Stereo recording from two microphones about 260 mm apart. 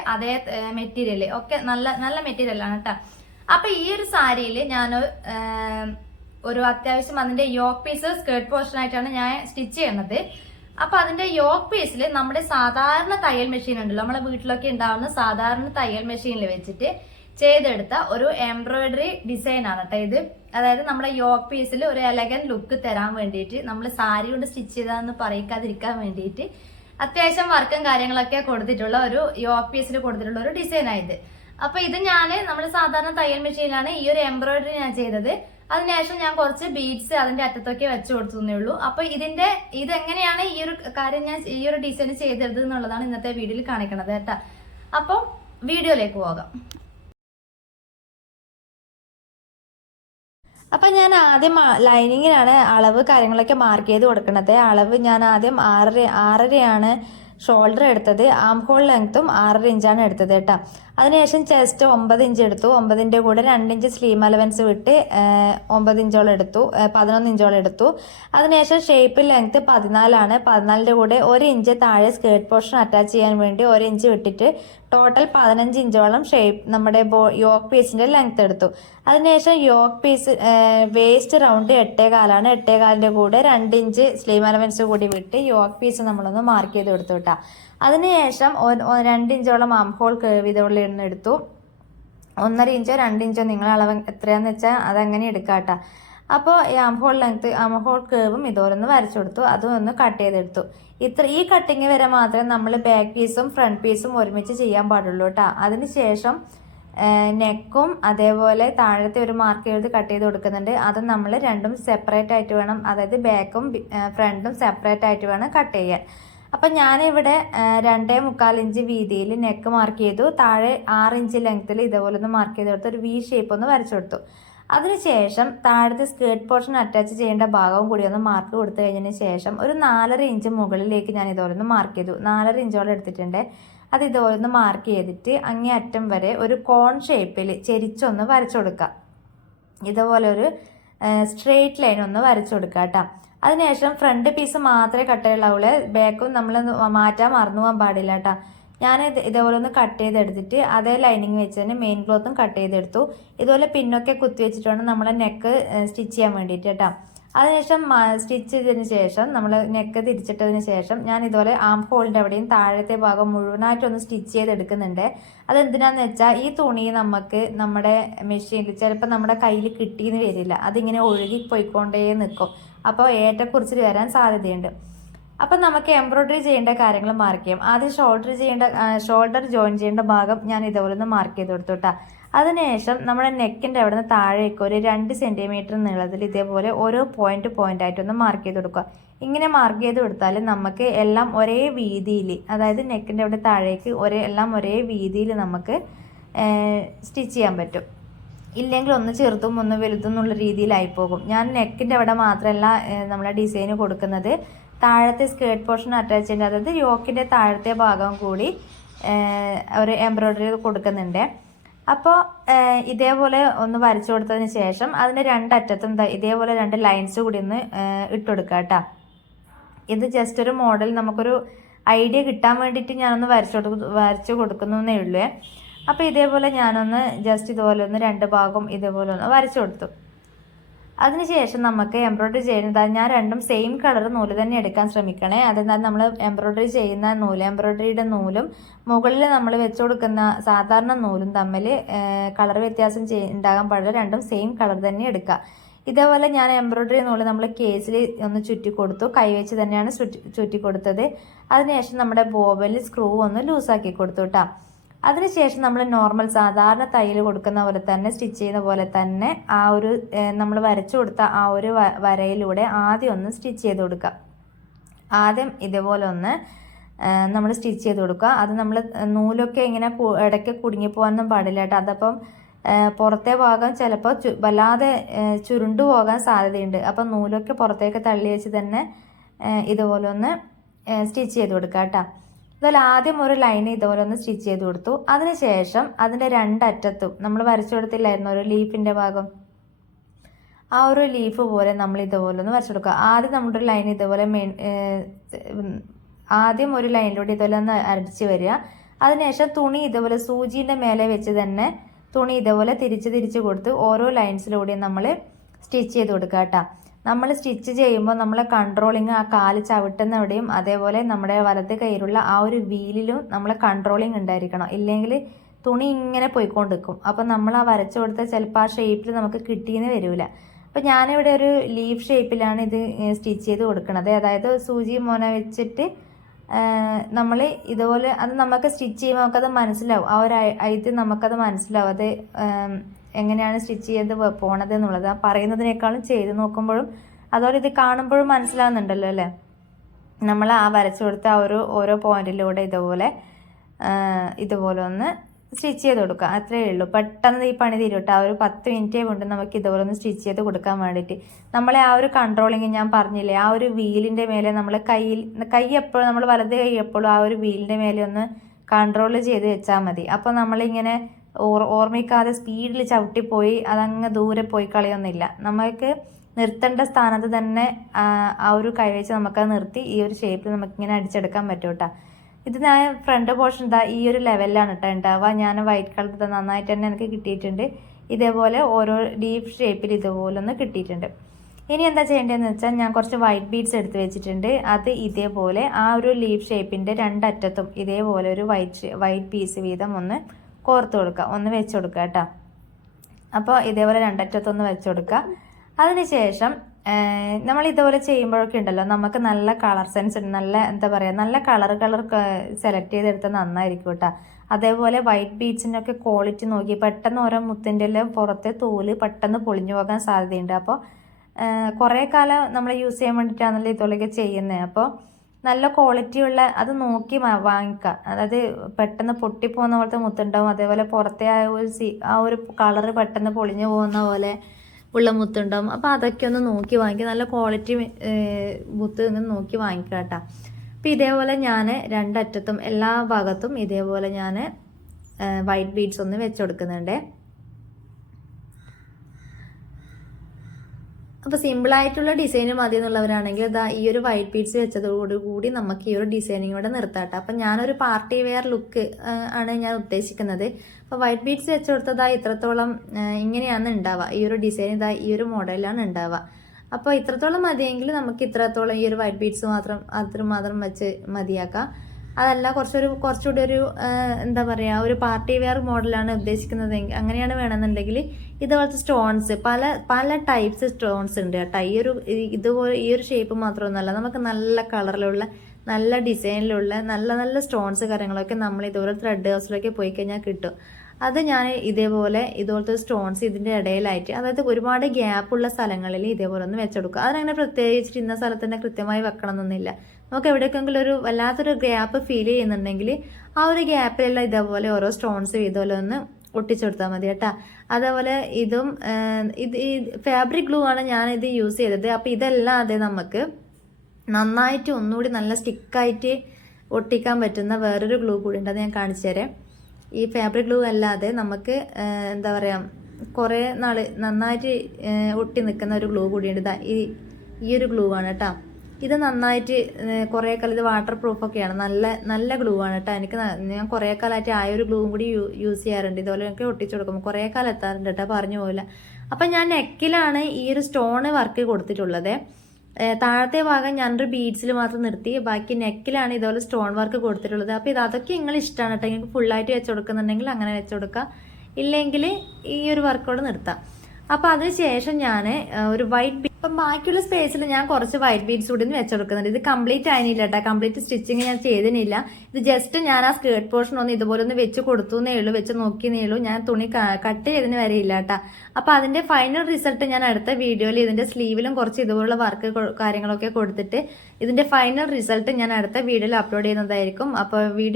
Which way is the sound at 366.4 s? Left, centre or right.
Centre.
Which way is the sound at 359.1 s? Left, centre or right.
Centre.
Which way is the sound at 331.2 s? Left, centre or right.
Centre.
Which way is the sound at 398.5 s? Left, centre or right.
Centre.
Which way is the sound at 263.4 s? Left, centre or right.
Centre.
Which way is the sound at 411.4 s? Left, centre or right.
Centre.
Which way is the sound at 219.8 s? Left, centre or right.
Centre.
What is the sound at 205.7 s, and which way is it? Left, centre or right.
A woman's voice, centre.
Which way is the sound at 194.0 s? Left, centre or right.
Centre.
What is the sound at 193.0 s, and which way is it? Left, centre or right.
A woman's voice, left.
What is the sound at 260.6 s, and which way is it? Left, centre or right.
Speech, centre.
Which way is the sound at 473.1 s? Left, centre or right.
Centre.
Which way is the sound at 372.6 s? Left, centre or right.
Centre.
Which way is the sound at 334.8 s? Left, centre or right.
Left.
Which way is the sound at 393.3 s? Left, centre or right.
Centre.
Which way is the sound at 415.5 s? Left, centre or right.
Centre.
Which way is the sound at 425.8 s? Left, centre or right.
Centre.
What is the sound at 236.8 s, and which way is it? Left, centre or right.
A woman's voice, centre.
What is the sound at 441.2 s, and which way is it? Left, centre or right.
A woman's voice, centre.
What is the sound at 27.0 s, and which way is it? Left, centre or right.
A woman's voice, centre.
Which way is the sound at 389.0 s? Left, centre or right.
Centre.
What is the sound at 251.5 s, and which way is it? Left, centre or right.
A woman's voice, centre.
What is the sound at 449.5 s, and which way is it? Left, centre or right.
A woman's voice, centre.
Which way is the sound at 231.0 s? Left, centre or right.
Centre.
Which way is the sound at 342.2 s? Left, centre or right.
Left.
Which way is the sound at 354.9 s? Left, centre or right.
Centre.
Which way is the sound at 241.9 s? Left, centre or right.
Centre.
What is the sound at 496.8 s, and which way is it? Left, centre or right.
A woman's voice, centre.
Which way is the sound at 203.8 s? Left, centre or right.
Left.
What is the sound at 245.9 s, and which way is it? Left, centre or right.
A woman's voice, centre.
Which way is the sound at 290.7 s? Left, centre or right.
Centre.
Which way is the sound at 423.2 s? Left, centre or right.
Centre.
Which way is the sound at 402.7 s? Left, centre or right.
Centre.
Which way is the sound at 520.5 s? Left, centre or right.
Centre.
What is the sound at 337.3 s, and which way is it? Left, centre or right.
A woman's voice, centre.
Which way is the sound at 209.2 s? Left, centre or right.
Centre.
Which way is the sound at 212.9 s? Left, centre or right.
Centre.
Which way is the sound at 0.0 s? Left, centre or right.
Centre.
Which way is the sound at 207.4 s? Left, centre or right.
Centre.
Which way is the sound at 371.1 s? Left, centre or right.
Centre.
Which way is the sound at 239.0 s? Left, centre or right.
Centre.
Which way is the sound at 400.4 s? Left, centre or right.
Centre.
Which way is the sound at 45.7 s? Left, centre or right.
Centre.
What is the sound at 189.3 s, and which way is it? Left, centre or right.
A woman's voice, centre.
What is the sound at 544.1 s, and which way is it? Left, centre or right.
A woman's voice, centre.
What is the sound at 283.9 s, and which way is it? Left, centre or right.
A woman's voice, centre.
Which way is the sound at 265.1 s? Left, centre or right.
Centre.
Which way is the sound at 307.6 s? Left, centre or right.
Centre.